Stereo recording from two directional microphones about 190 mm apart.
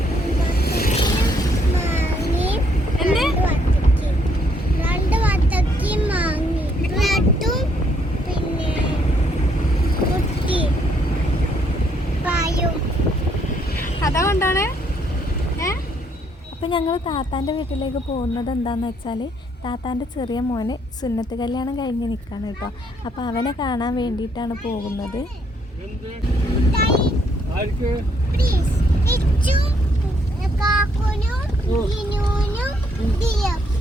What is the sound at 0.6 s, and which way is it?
Vehicle, 55° left (ahead or behind).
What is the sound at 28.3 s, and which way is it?
A child's voice, 50° right (ahead or behind).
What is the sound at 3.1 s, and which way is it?
Vehicle, 5° right (ahead or behind).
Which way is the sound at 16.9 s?
25° left (ahead or behind).